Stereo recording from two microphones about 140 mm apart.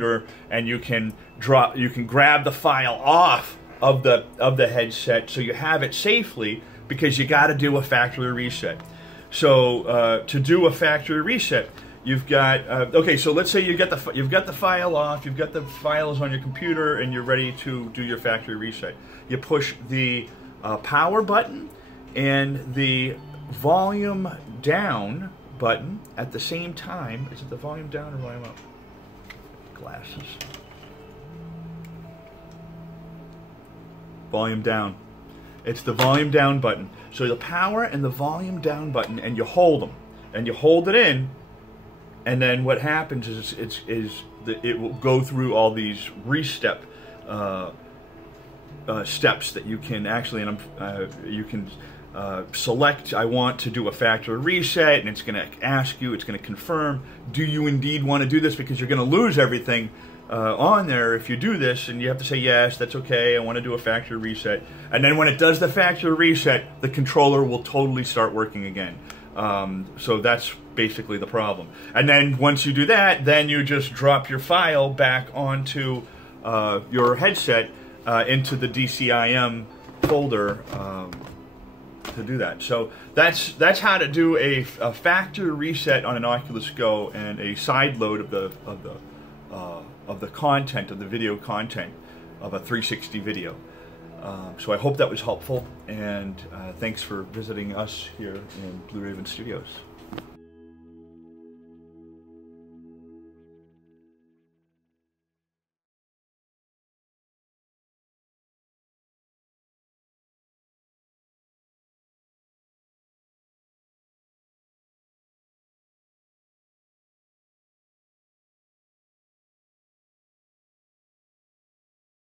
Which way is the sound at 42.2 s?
10° left (ahead or behind).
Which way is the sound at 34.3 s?
20° left (ahead or behind).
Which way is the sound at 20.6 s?
20° left (ahead or behind).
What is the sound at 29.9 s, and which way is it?
Speech, 15° left (ahead or behind).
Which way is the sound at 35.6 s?
10° left (ahead or behind).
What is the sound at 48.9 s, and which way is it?
Speech, 15° left (ahead or behind).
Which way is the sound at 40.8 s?
15° left (ahead or behind).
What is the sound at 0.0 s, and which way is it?
Speech, 5° left (ahead or behind).